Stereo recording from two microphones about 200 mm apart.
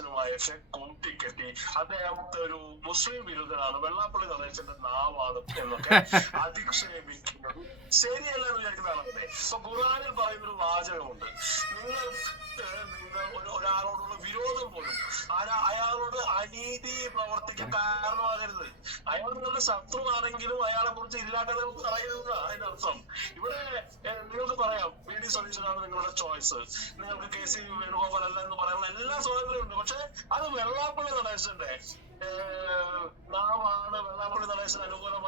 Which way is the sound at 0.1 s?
30° right (ahead or behind).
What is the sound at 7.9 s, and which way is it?
Speech, 30° right (ahead or behind).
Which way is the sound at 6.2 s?
30° right (ahead or behind).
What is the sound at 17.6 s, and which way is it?
A man's voice, 30° right (ahead or behind).